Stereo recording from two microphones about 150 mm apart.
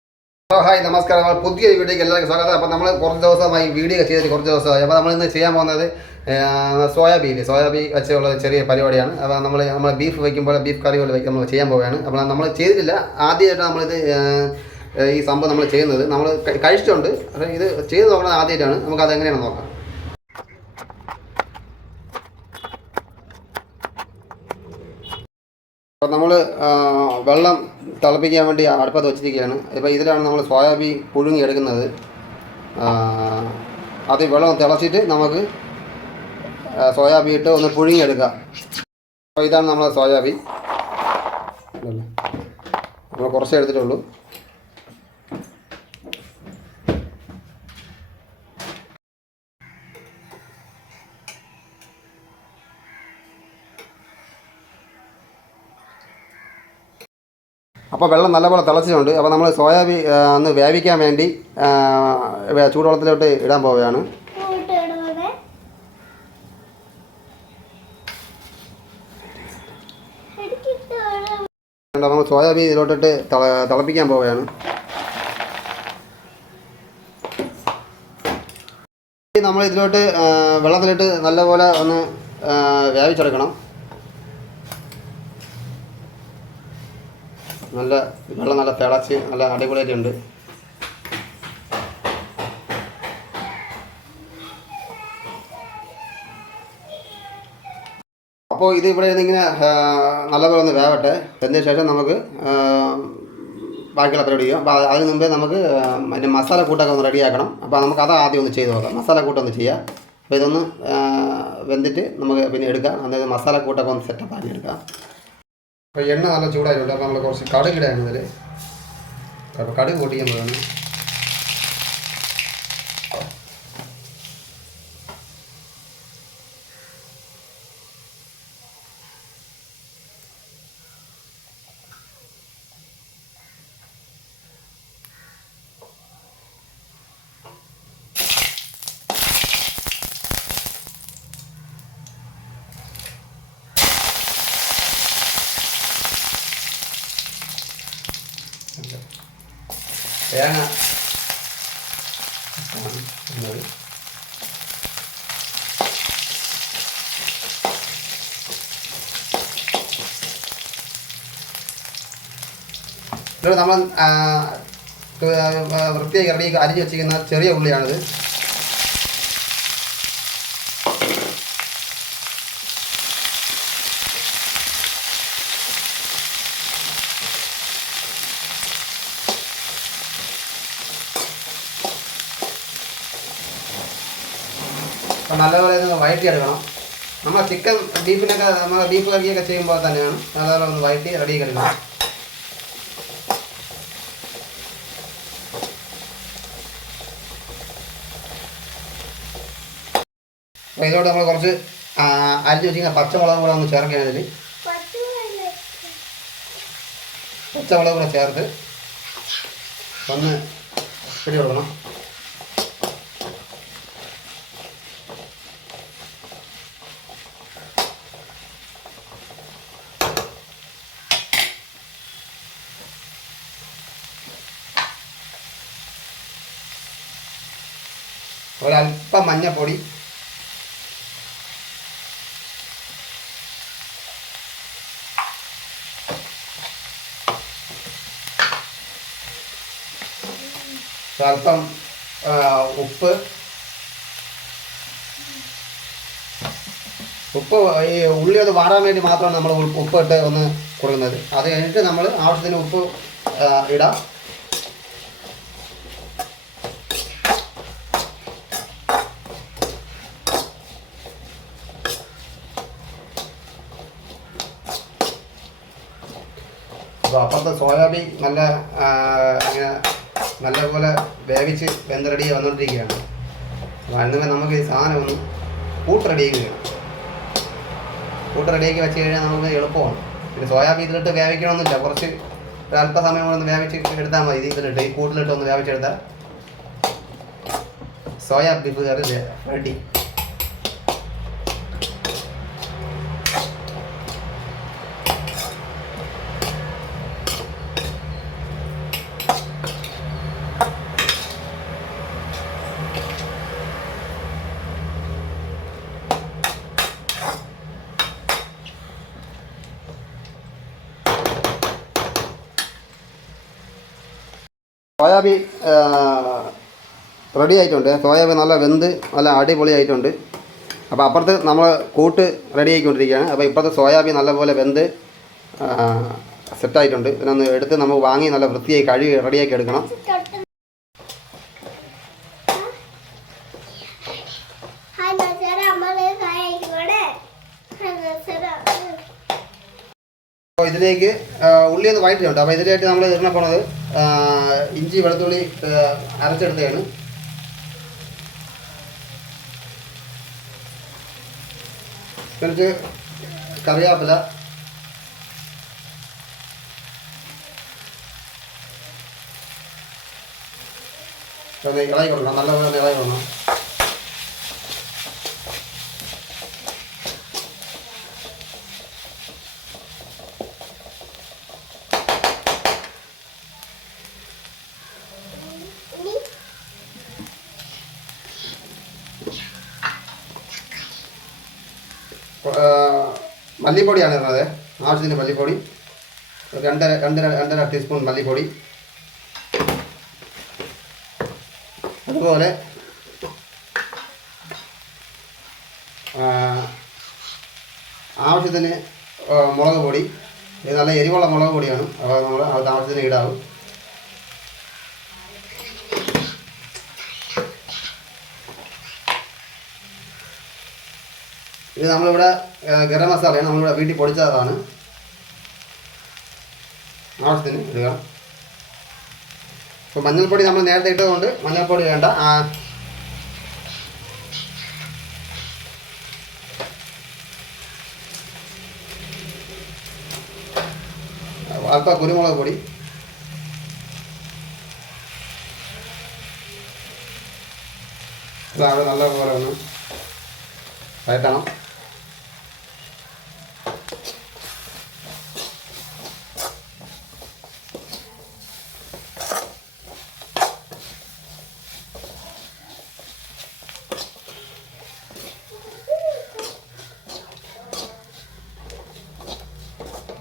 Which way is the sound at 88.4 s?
40° left (ahead or behind).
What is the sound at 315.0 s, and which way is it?
Speech, 20° left (ahead or behind).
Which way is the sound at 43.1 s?
30° left (ahead or behind).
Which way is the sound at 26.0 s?
40° left (ahead or behind).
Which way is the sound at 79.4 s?
45° left (ahead or behind).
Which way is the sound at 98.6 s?
40° left (ahead or behind).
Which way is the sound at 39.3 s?
35° left (ahead or behind).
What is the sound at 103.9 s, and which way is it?
Speech, 45° left (ahead or behind).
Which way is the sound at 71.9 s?
20° left (ahead or behind).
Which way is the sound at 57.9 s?
10° left (ahead or behind).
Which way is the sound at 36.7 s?
30° left (ahead or behind).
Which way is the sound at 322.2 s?
15° left (ahead or behind).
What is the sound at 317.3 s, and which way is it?
A man's voice, 25° left (ahead or behind).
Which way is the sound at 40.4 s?
Centre (ahead or behind).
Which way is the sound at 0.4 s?
Centre (ahead or behind).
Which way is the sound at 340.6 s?
50° right (ahead or behind).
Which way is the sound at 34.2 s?
40° left (ahead or behind).